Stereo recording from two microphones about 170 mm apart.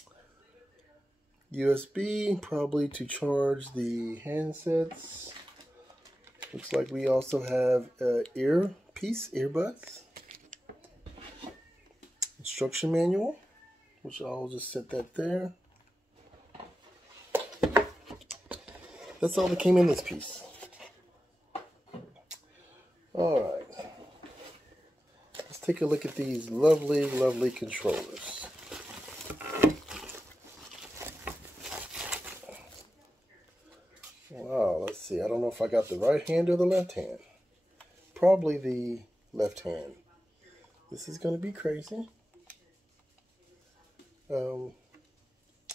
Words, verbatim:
U S B, probably to charge the handsets. Looks like we also have uh, earpiece, earbuds. Instruction manual, which I'll just set that there. That's all that came in this piece. Alright. Let's take a look at these lovely, lovely controllers. Wow, let's see. I don't know if I got the right hand or the left hand. Probably the left hand. This is going to be crazy. Um,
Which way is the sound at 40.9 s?
20° right (ahead or behind).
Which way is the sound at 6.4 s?
5° right (ahead or behind).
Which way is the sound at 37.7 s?
5° right (ahead or behind).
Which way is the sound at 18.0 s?
Centre (ahead or behind).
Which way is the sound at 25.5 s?
10° right (ahead or behind).